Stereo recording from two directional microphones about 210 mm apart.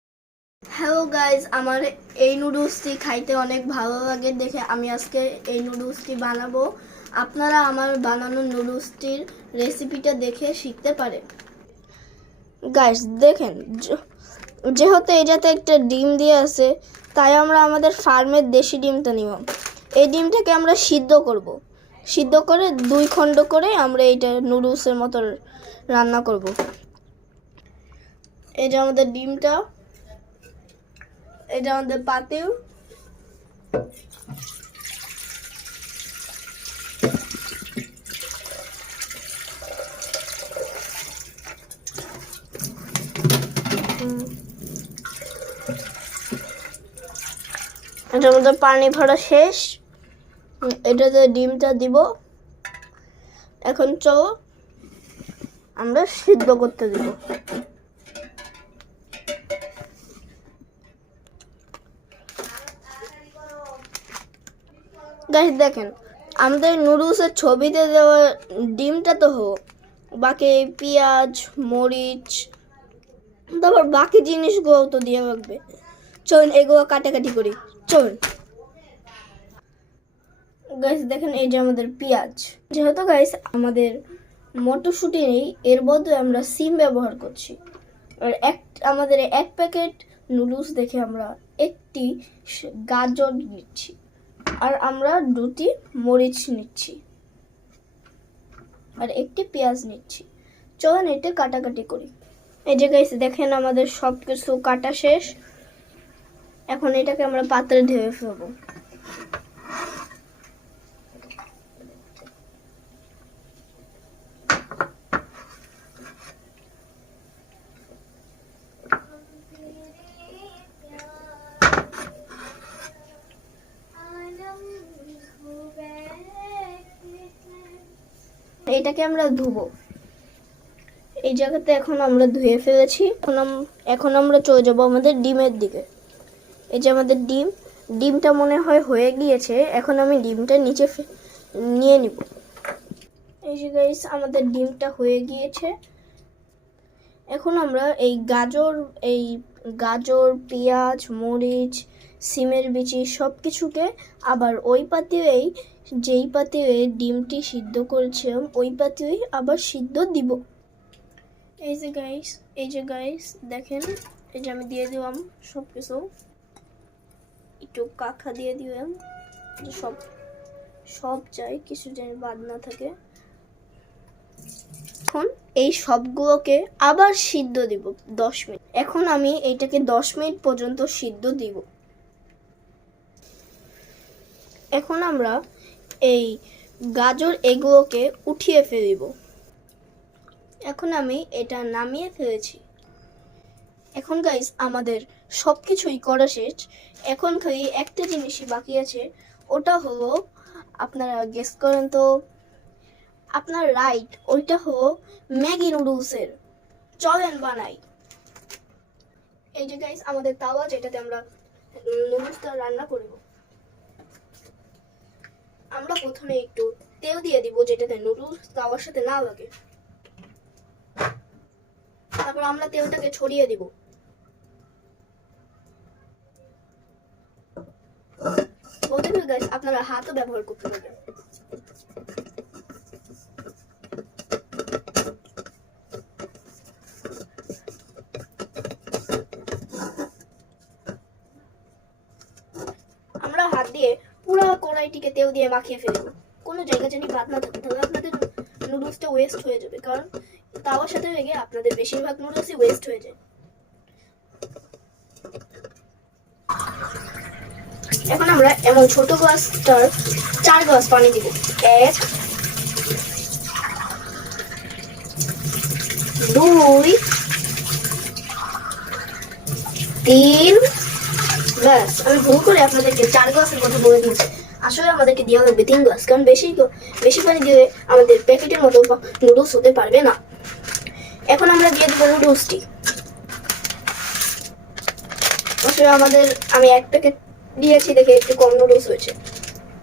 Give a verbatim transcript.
Hello guys, আমার এই নুডলসটি খাইতে অনেক ভালো লাগে দেখে আমি আজকে এই নুডলসটি বানাবো। আপনারা আমার বানানো নুডলসটির রেসিপিটা দেখে শিখতে পারেন। গাইজ দেখেন, যেহেতু এটাতে একটা ডিম দিয়ে আছে, তাই আমরা আমাদের ফার্মের দেশি ডিমটা নিব। এই ডিমটাকে আমরা সিদ্ধ করব। সিদ্ধ করে দুই খণ্ড করে আমরা এইটা নুডলসের মতো রান্না করব। এই যে আমাদের ডিমটা, এটা আমাদের পাতিল, এটার মধ্যে পানি ভরা শেষ। এটাতে ডিমটা দিব। এখন চলো আমরা সিদ্ধ করতে দিব। গাইস দেখেন, আমাদের নুডলসের ছবিতে দেওয়া ডিমটা তো হোক, বাকি পেঁয়াজ, মরিচ, তারপর বাকি জিনিসগুলো তো দিয়ে রাখবে। চলুন এগুলো কাটাকাটি করি। চলুন গাইস দেখেন, এই যে আমাদের পেঁয়াজ। যেহেতু গাইস আমাদের মটরশুঁটি নেই, এর বদলে আমরা সিম ব্যবহার করছি। আর এক আমাদের এক প্যাকেট নুডলস দেখে আমরা একটি গাজর নিচ্ছি, আর আমরা দুটি মরিচ নিচ্ছি, আর একটি পেঁয়াজ নিচ্ছি। চলুন এটা কাটাকাটি করি। এই যে গাইস দেখেন, আমাদের সব কিছু কাটা শেষ। এখন এটাকে আমরা পাত্রে ঢেলে ফেলবো। এটাকে আমরা ধুবো। এই জায়গাতে এখন আমরা ধুয়ে ফেলেছি। এখন এখন আমরা চলে যাবো আমাদের ডিমের দিকে। এই যে আমাদের ডিম, ডিমটা মনে হয় হয়ে গিয়েছে। এখন আমি ডিমটা নিচে নিয়ে নিব। এই যে গাইস, আমাদের ডিমটা হয়ে গিয়েছে। এখন আমরা এই গাজর এই গাজর পেঁয়াজ, মরিচ, সিমের বিচি সব কিছুকে আবার ওই পাতিলেই, যেই পাতিলে ডিমটি সিদ্ধ করেছিলাম, ওই পাতিলেই আবার সিদ্ধ দিব। এই যে গাইস এই যে গাইস দেখেন, এই যে আমি দিয়ে দিলাম সব কিছু। একটু কাঁখা দিয়ে দিলাম, সব সব চাই, কিছু যেন বাদ না থাকে। এখন এই সবগুলোকে আবার সিদ্ধ দিব দশ মিনিট। এখন আমি এইটাকে দশ মিনিট পর্যন্ত সিদ্ধ দিব। এখন আমরা এই গাজর এগুলোকে উঠিয়ে ফেলব। এখন আমি এটা নামিয়ে ফেলেছি। এখন গাইস আমাদের সব কিছুই করা শেষ। এখন খালি একটা জিনিসই বাকি আছে, ওটা হলো, আপনারা গেস করেন তো, আপনার রাইট, ওইটা হলো ম্যাগি নুডলসের। চলেন বানাই। এই যে গাইস আমাদের তাওয়া, যেটাতে আমরা নুডলসটা রান্না করব। আমরা প্রথমে একটু তেল দিয়ে দিব, যেটাতে নুডলস তাওয়ার সাথে না লাগে। তারপর আমরা তেলটাকে ছড়িয়ে দিব। বলতে গেলে গাইস আপনারা হাতও ব্যবহার করতে পারবেন। আমরা হাত দিয়ে পুরো কড়াইটিকে তেল দিয়ে মাখিয়ে ফেলব। কোনো জায়গা জানি বাদ না থাকে, তাহলে আপনাদের নুডলসটা ওয়েস্ট হয়ে যাবে। কারণ তাওয়ার সাথে লেগে আপনাদের বেশিরভাগ নুডলসই ওয়েস্ট হয়ে যায়। এখন আমরা এমন ছোট গ্লাসটার চার গ্লাস পানি দিব। এক, দুই, তিন, ব্যাস। আমি ভুল করে আপনাদেরকে চার গ্লাসের কথা বলে দিয়েছি। আসলে আমাদেরকে দেওয়া হবে তিন গ্লাস, কারণ বেশি বেশি পানি দিয়ে আমাদের প্যাকেটের মতো নুডলস হতে পারবে না। এখন আমরা দিয়ে দেবো নুডলসটি। আসলে আমাদের আমি এক প্যাকেট দিয়েছি দেখে একটু কম নুডলস হয়েছে।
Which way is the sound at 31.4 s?
5° left (ahead or behind).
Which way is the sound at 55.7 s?
20° right (ahead or behind).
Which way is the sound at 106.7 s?
10° left (ahead or behind).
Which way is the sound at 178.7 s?
10° right (ahead or behind).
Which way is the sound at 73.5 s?
25° right (ahead or behind).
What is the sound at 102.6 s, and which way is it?
Speech, centre (ahead or behind).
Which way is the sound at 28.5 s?
25° right (ahead or behind).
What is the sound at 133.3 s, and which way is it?
Speech, 25° right (ahead or behind).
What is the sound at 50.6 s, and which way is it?
Speech, 25° right (ahead or behind).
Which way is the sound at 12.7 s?
25° right (ahead or behind).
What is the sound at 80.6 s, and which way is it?
A woman's voice, 25° left (ahead or behind).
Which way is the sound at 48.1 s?
5° right (ahead or behind).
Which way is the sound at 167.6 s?
10° left (ahead or behind).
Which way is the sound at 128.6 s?
10° left (ahead or behind).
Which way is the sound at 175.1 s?
Centre (ahead or behind).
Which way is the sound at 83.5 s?
30° left (ahead or behind).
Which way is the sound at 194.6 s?
15° right (ahead or behind).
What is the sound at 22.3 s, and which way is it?
Speech, 25° right (ahead or behind).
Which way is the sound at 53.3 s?
25° right (ahead or behind).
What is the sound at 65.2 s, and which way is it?
A woman's voice, 20° right (ahead or behind).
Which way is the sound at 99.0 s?
20° left (ahead or behind).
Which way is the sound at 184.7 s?
15° right (ahead or behind).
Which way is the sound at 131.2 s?
Centre (ahead or behind).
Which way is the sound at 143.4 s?
10° right (ahead or behind).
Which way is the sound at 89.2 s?
15° left (ahead or behind).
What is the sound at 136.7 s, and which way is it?
A woman's voice, 20° right (ahead or behind).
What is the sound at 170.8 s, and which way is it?
A woman's voice, 15° left (ahead or behind).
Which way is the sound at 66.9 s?
20° right (ahead or behind).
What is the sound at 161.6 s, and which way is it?
Speech, 10° right (ahead or behind).